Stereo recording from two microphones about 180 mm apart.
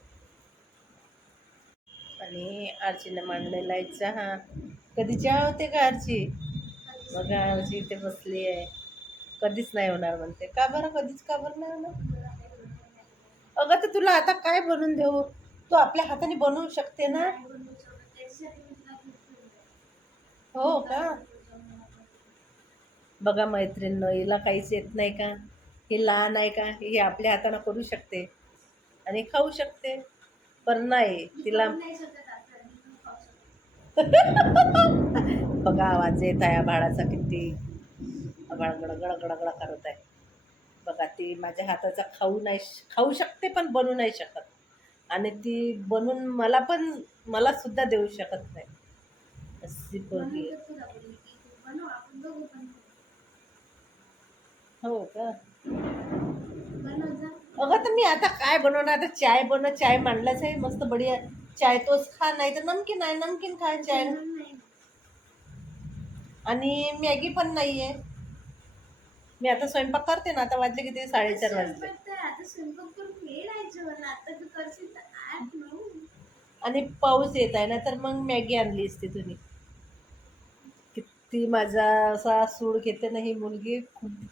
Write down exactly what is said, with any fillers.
आणि आरचीने मांडलेला आहे चहा. कधी चहा होते का आरची? बघा आरची इथे बसली आहे. कधीच नाही होणार म्हणते. का बरं? कधीच का बरं नाही होणार? अगं तर तुला आता काय बनवून देऊ? तू आपल्या हाताने बनवू शकते ना. हो का? बघा मैत्रीण, हिला काहीच येत नाही का? ही लहान आहे का? ही आपल्या हाताने करू शकते आणि खाऊ शकते. पण नाही तिला बघा आवाज येत आहे आभाळाचा. किती आभाळ गडगड गडगड करत आहे. बघा ती माझ्या हाताचा खाऊ नाही खाऊ शकते पण बनवू नाही शकत. आणि ती बनवून मला पण मला सुद्धा देऊ शकत नाही. अशी पोरगी. हो का? अगं तर मी आता काय बनवणार? आता चाय बनव. चाय मांडलाच आहे मस्त बढिया चाय. तोच खा, नाही तर नमकीन आहे. नमकीन खा. चाय आणि मॅगी पण नाही आहे. मी आता स्वयंपाक करते ना. आता वाजले किती? साडेचार वाजले. आणि पाऊस येत आहे ना तर मग मॅगी आणली असती तुम्ही. किती माझा असा सूड घेते ना ही मुलगी. खूप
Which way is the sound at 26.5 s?
35° left (ahead or behind).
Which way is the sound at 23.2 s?
5° left (ahead or behind).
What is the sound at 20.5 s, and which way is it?
A woman's voice, 10° right (ahead or behind).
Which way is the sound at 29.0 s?
Centre (ahead or behind).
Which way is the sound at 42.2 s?
25° left (ahead or behind).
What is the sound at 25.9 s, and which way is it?
Speech, 25° left (ahead or behind).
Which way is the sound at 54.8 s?
5° right (ahead or behind).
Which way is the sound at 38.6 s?
Centre (ahead or behind).